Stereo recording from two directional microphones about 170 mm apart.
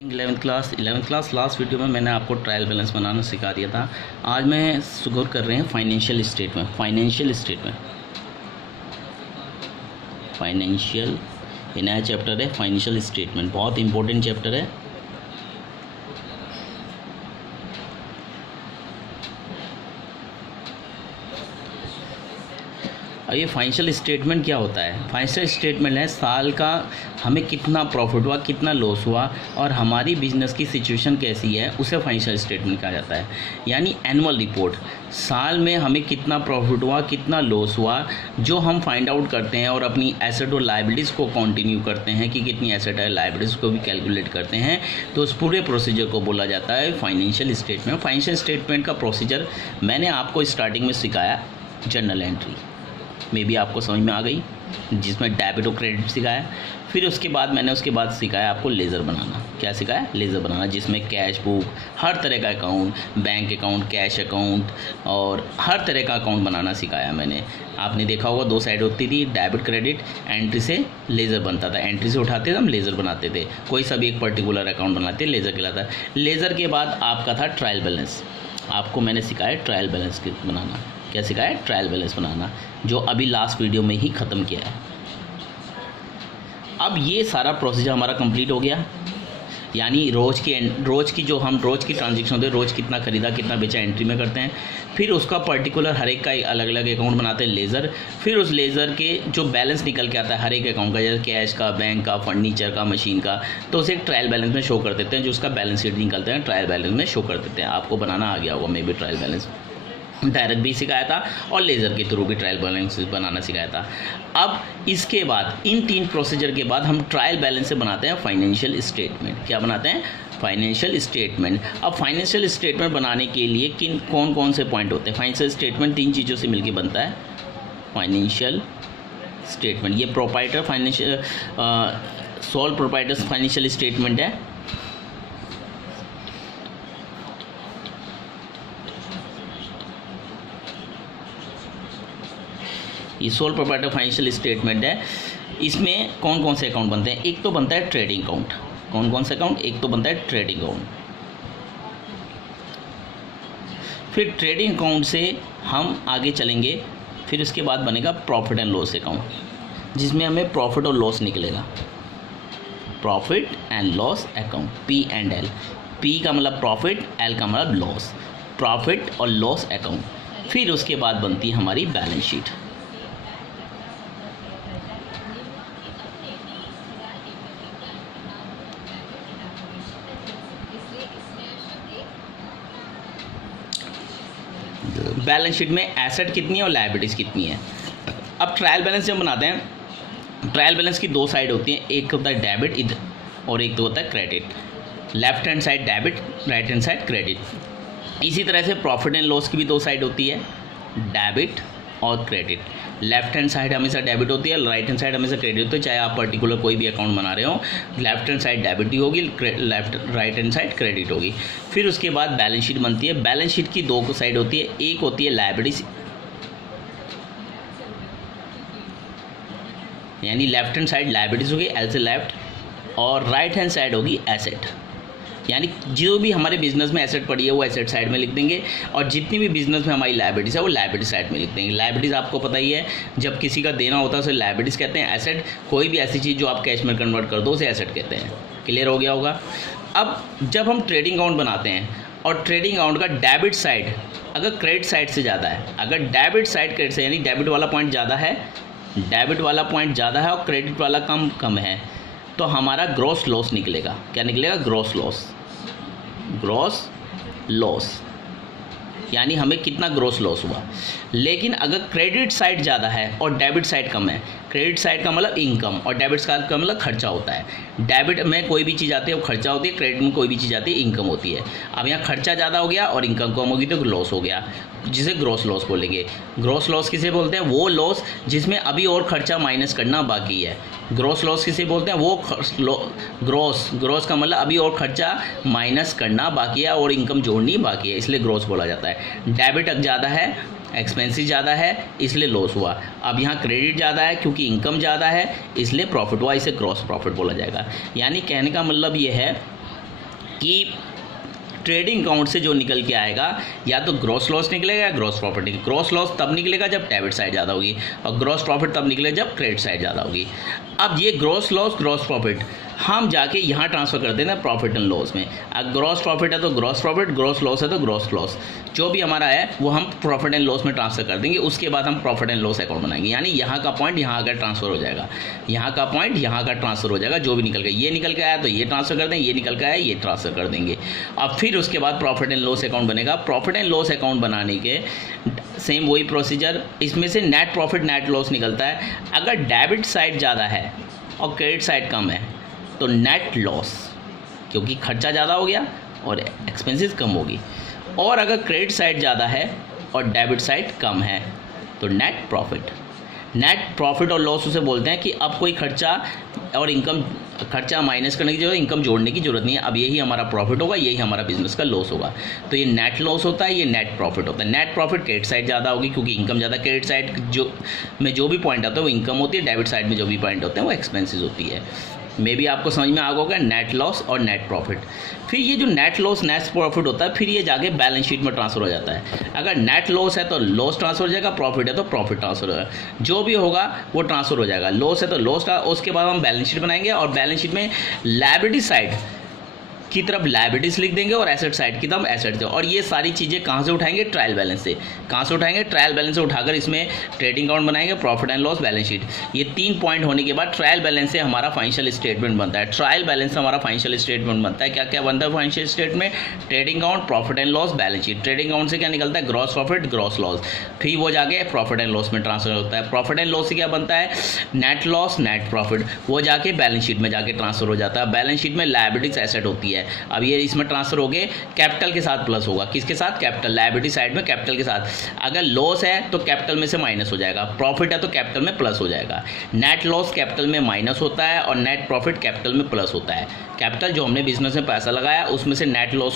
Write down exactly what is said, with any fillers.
Eleventh class eleventh class last video में मैंने आपको ट्रायल बैलेंस बनाना सिखा दिया था। आज मैं शुरू कर रहे हैं financial statement financial statement financial ये नया चैप्टर है। फाइनेंशियल स्टेटमेंट बहुत इंपॉर्टेंट चैप्टर है। अब ये फाइनेंशियल स्टेटमेंट क्या होता है? फाइनेंशियल स्टेटमेंट है साल का हमें कितना प्रॉफिट हुआ, कितना लॉस हुआ और हमारी बिजनेस की सिचुएशन कैसी है, उसे फाइनेंशियल स्टेटमेंट कहा जाता है। यानी एनुअल रिपोर्ट, साल में हमें कितना प्रॉफिट हुआ, कितना लॉस हुआ, जो हम फाइंड आउट करते हैं और अपनी एसेट और लायबिलिटीज़ को कंटिन्यू करते हैं कि कितनी एसेट है, लायबिलिटीज़ को भी कैलकुलेट करते हैं। तो उस पूरे प्रोसीजर को बोला जाता है फाइनेंशियल स्टेटमेंट। फाइनेंशियल स्टेटमेंट का प्रोसीजर मैंने आपको स्टार्टिंग में सिखाया, जर्नल एंट्री में भी आपको समझ में आ गई, जिसमें डेबिट और क्रेडिट सिखाया। फिर उसके बाद मैंने उसके बाद सिखाया आपको लेज़र बनाना। क्या सिखाया? लेज़र बनाना, जिसमें कैश बुक, हर तरह का account, bank account, cash account और हर तरह का अकाउंट बनाना सिखाया मैंने। आपने देखा होगा दो साइड होती थी, डेबिट क्रेडिट, एंट्री से लेज़र बनता था। एंट्री से उठाते थे हम, लेज़र बनाते थे। कोई सा भी एक पर्टिकुलर अकाउंट बनाते लेज़र कहलाता। लेज़र के बाद आपका था ट्रायल बैलेंस। आपको मैंने सिखाया ट्रायल बैलेंस बनाना। क्या सिखाया? ट्रायल बैलेंस बनाना, जो अभी लास्ट वीडियो में ही ख़त्म किया है। अब ये सारा प्रोसीजर हमारा कंप्लीट हो गया। यानी रोज़ की रोज़ की जो हम रोज़ की ट्रांजेक्शन होते हैं, रोज़ कितना खरीदा कितना बेचा एंट्री में करते हैं। फिर उसका पर्टिकुलर हर एक का अलग अलग अकाउंट बनाते हैं, लेज़र। फिर उस लेज़र के जो बैलेंस निकल के आता है हर एक अकाउंट का, जैसे कैश का, बैंक का, फर्नीचर का, मशीन का, तो उसे एक ट्रायल बैलेंस में शो कर देते हैं। जो उसका बैलेंस शीट निकलते हैं ट्रायल बैलेंस में शो कर देते हैं। आपको बनाना आ गया होगा मे भी ट्रायल बैलेंस, डायरेक्ट भी सिखाया था और लेज़र के थ्रू भी ट्रायल बैलेंस बनाना सिखाया था। अब इसके बाद इन तीन प्रोसीजर के बाद हम ट्रायल बैलेंस से बनाते हैं फाइनेंशियल स्टेटमेंट। क्या बनाते हैं? Financial statement. अब फाइनेंशियल स्टेटमेंट बनाने के लिए किन कौन कौन से पॉइंट होते हैं? फाइनेंशियल स्टेटमेंट तीन चीज़ों से मिलकर बनता है। फाइनेंशियल स्टेटमेंट ये proprietor financial soul proprietors financial statement है। ये सोल प्रोप्राइटर फाइनेंशियल स्टेटमेंट है। इसमें कौन कौन से अकाउंट बनते हैं? एक तो बनता है ट्रेडिंग अकाउंट। कौन कौन से अकाउंट? एक तो बनता है ट्रेडिंग अकाउंट। फिर ट्रेडिंग अकाउंट से हम आगे चलेंगे। फिर उसके बाद बनेगा प्रॉफिट एंड लॉस अकाउंट, जिसमें हमें प्रॉफिट और लॉस निकलेगा। Profit and loss account, P and L. P का मतलब प्रॉफिट, एल का मतलब लॉस। प्रॉफिट और लॉस अकाउंट। फिर उसके बाद बनती है हमारी बैलेंस शीट। बैलेंस शीट में एसेट कितनी है और लायबिलिटीज़ कितनी है। अब ट्रायल बैलेंस जब बनाते हैं, ट्रायल बैलेंस की दो साइड होती हैं। एक होता है डेबिट इधर और एक तो होता है credit. Left hand side debit, right hand side credit. इसी तरह से प्रॉफिट एंड लॉस की भी दो साइड होती है, डेबिट और क्रेडिट। लेफ्ट हैंड साइड हमेशा डेबिट होती है, राइट हैंड साइड हमेशा क्रेडिट होती है। चाहे आप पर्टिकुलर कोई भी अकाउंट बना रहे हो, लेफ्ट हैंड साइड डेबिट ही होगी, left right hand side credit होगी। फिर उसके बाद बैलेंस शीट बनती है। बैलेंस शीट की दो साइड होती है। एक होती है लायबिलिटीज यानी लेफ्ट हैंड साइड लायबिलिटीज़ होगी एल से लेफ्ट, और राइट हैंड साइड होगी एसेट। यानी जो भी हमारे बिजनेस में एसेट पड़ी है वो एसेट साइड में लिख देंगे, और जितनी भी बिजनेस में हमारी लायबिलिटीज़ है वो लायबिलिटी साइड में लिख देंगे। लायबिलिटीज़ आपको पता ही है, जब किसी का देना होता है उसे लायबिलिटीज़ कहते हैं। एसेट कोई भी ऐसी चीज़ जो आप कैश में कन्वर्ट कर दो उसे एसेट कहते हैं। क्लियर हो गया होगा। अब जब हम ट्रेडिंग अकाउंट बनाते हैं और ट्रेडिंग अकाउंट का डेबिट साइड अगर क्रेडिट साइड से ज़्यादा है, अगर डेबिट साइड क्रेडिट से यानी डेबिट वाला पॉइंट ज़्यादा है, डेबिट वाला पॉइंट ज़्यादा है और क्रेडिट वाला कम कम है, तो हमारा ग्रॉस लॉस निकलेगा। क्या निकलेगा? Gross loss. ग्रॉस लॉस यानी हमें कितना ग्रॉस लॉस हुआ। लेकिन अगर क्रेडिट साइड ज़्यादा है और डेबिट साइड कम है, क्रेडिट साइड का मतलब इनकम और डेबिट साइड का मतलब खर्चा होता है। डेबिट में कोई भी चीज़ आती है वो खर्चा होती है, क्रेडिट में कोई भी चीज़ आती है इनकम होती है। अब यहाँ खर्चा ज़्यादा हो गया और इनकम कम होगी तो लॉस हो गया, जिसे ग्रॉस लॉस बोलेंगे। ग्रॉस लॉस किसे बोलते हैं? वो लॉस जिसमें अभी और खर्चा माइनस करना बाकी है। ग्रॉस लॉस किसे बोलते हैं? वो ग्रॉस ग्रॉस का मतलब अभी और खर्चा माइनस करना बाकी है और इनकम जोड़नी बाकी है, इसलिए ग्रॉस बोला जाता है। डेबिट ज़्यादा है, एक्सपेंसिव ज़्यादा है, इसलिए लॉस हुआ। अब यहाँ क्रेडिट ज़्यादा है क्योंकि इनकम ज़्यादा है, इसलिए प्रॉफिट हुआ, इसे ग्रॉस प्रॉफिट बोला जाएगा। यानी कहने का मतलब ये है कि ट्रेडिंग अकाउंट से जो निकल के आएगा या तो ग्रॉस लॉस निकलेगा या ग्रॉस प्रॉफिट निकलेगा। ग्रॉस लॉस तब निकलेगा जब डेबिट साइड ज़्यादा होगी और ग्रॉस प्रॉफिट तब निकलेगा जब क्रेडिट साइड ज़्यादा होगी। अब ये ग्रॉस लॉस ग्रॉस प्रॉफिट हम जाके यहाँ ट्रांसफ़र कर देना प्रॉफिट एंड लॉस में। अगर ग्रॉस प्रॉफिट है तो ग्रॉस प्रॉफिट, ग्रॉस लॉस है तो ग्रॉस लॉस, जो भी हमारा है वो हम प्रॉफिट एंड लॉस में ट्रांसफ़र कर देंगे। उसके बाद हम प्रॉफिट एंड लॉस अकाउंट बनाएंगे। यानी यहाँ का पॉइंट यहाँ आकर ट्रांसफ़र हो जाएगा, यहाँ का पॉइंट यहाँ का ट्रांसफ़र हो जाएगा। जो भी निकल गया, ये निकल के आया तो ये ट्रांसफ़र कर देंगे, ये निकल के आया ये ट्रांसफ़र कर देंगे। अब फिर उसके बाद प्रॉफिट एंड लॉस अकाउंट बनेगा। प्रॉफिट एंड लॉस अकाउंट बनाने के सेम वही प्रोसीजर, इसमें से नेट प्रॉफिट नेट लॉस निकलता है। अगर डेबिट साइड ज़्यादा है और क्रेडिट साइड कम है तो नेट लॉस, क्योंकि खर्चा ज़्यादा हो गया और एक्सपेंसेस कम होगी। और अगर क्रेडिट साइड ज़्यादा है और डेबिट साइड कम है तो नेट प्रॉफिट। नेट प्रॉफिट और लॉस उसे बोलते हैं कि अब कोई खर्चा और इनकम, खर्चा माइनस करने की जरूरत, इनकम जोड़ने की जरूरत नहीं है। अब यही हमारा प्रॉफिट होगा, यही हमारा बिजनेस का लॉस होगा। तो ये नेट लॉस होता है, ये नेट प्रॉफिट होता है। नेट प्रॉफिट क्रेडिट साइड ज़्यादा होगी क्योंकि इनकम ज़्यादा, क्रेडिट साइड जो में जो भी पॉइंट आता है वो इनकम होती है, डेबिट साइड में जो भी पॉइंट होते हैं वो एक्सपेंसेस होती है। मे भी आपको समझ में आ गया नेट लॉस और नेट प्रॉफिट। फिर ये जो नेट लॉस नेट प्रॉफिट होता है फिर ये जाके बैलेंस शीट में ट्रांसफर हो जाता है। अगर नेट लॉस है तो लॉस ट्रांसफर हो जाएगा, प्रॉफिट है तो प्रॉफिट ट्रांसफर हो जाएगा, जो भी होगा वो ट्रांसफर हो जाएगा। लॉस है तो लॉस का, उसके बाद हम बैलेंस शीट बनाएंगे और बैलेंस शीट में लायबिलिटी साइड की तरफ लायबिलिटीज लिख देंगे और एसेट साइड की तरफ एसेट। और ये सारी चीज़ें कहाँ से उठाएंगे? ट्रायल बैलेंस से। कहाँ से उठाएंगे? ट्रायल बैलेंस से उठाकर इसमें ट्रेडिंग अकाउंट बनाएंगे, profit and loss, balance sheet. ये तीन पॉइंट होने के बाद ट्रायल बैलेंस से हमारा फाइनेंशियल स्टेटमेंट बनता है। ट्रायल बैलेंस से हमारा फाइनेंशियल स्टेटमेंट बनता है। क्या क्या बनता है financial statement? Trading account, profit and loss, balance sheet. Trading account से क्या निकलता है? Gross profit, gross loss. फिर वो जाके प्रॉफिट एंड लॉस में ट्रांसफर होता है। प्रॉफिट एंड लॉस से क्या बनता है? Net loss, net profit. वो जाके बैलेंस शीट में जाके ट्रांसफर हो जाता है। बैलेंस शीट में लायबिलिटीज एसेट होती है। अब ये इसमें ट्रांसफर हो गए, कैपिटल के साथ प्लस होगा। किसके साथ? कैपिटल। लायबिलिटी साइड में कैपिटल के साथ। अगर लॉस है तो कैपिटल में से माइनस हो जाएगा, प्रॉफिट है तो कैपिटल में प्लस हो जाएगा। नेट लॉस कैपिटल में माइनस होता है और नेट प्रॉफिट कैपिटल में प्लस होता है। कैपिटल जो हमने बिजनेस में पैसा लगाया उसमें से नेट लॉस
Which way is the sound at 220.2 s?
15° right (ahead or behind).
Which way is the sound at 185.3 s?
15° right (ahead or behind).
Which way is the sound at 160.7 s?
15° right (ahead or behind).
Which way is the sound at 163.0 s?
20° right (ahead or behind).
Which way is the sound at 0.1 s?
15° right (ahead or behind).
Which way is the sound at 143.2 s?
20° right (ahead or behind).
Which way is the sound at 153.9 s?
20° right (ahead or behind).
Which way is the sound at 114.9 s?
20° right (ahead or behind).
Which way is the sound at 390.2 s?
15° right (ahead or behind).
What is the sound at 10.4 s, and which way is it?
Speech, 25° right (ahead or behind).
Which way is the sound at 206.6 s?
15° right (ahead or behind).